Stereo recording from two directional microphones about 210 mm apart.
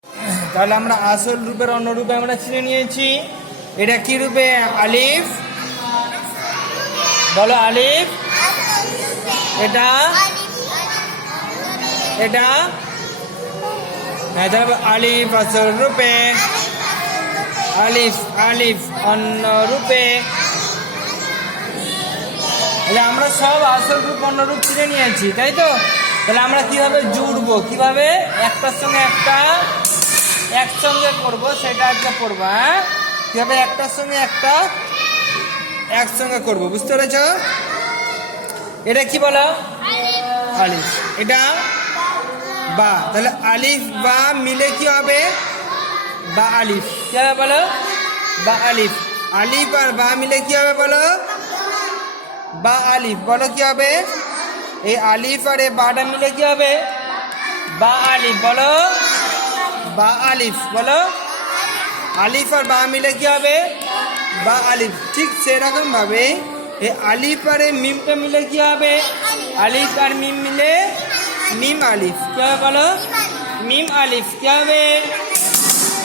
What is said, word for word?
তাহলে আমরা আসল রূপের অন্য রূপে আমরা চিনে নিয়েছি। এটা কি রূপে? আলিফ, বলো আলিফ। এটা এটা আলিফ আসল রূপে, আলিফ আলিফ অন্য রূপে। তাহলে আমরা সব আসল রূপ অন্য রূপ চিনে নিয়েছি, তাই তো? তাহলে আমরা কিভাবে জুড়বো, কিভাবে একটার সঙ্গে একটা একসঙ্গে করবো সেটা আজকে পড়বো। হ্যাঁ, কিভাবে একটার সঙ্গে একটা একসঙ্গে করবো, বুঝতে পেরেছ? এটা কি বলো? আলিফ। এটা বা, তাহলে আলিফ বা মিলে কি হবে? বা আলিফ। কি হবে বলো? বা আলিফ। আলিফ আর বা মিলে কি হবে বলো? বা আলিফ। বলো কি হবে? এই আলিফ আর এই বাটা মিলে কি হবে? বা আলিফ। বলো বা আলিফ। বলো আলিফ আর বা মিলে কি হবে? বা আলিফ। ঠিক সেরকম ভাবে এই আলিফ আর এই মিমটা মিলে কি হবে? আলিফ আর মিম মিলে মিম আলিফ। কি হবে বলো? মিম আলিফ। কি হবে?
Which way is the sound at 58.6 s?
50° right (ahead or behind).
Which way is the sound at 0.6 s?
40° right (ahead or behind).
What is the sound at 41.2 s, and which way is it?
A woman's voice, 45° right (ahead or behind).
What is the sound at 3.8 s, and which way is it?
Speech, 45° right (ahead or behind).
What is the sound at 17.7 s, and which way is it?
Speech, 45° right (ahead or behind).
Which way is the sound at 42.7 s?
50° right (ahead or behind).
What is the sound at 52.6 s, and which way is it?
A woman's voice, 45° right (ahead or behind).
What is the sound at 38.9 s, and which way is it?
A woman's voice, 45° right (ahead or behind).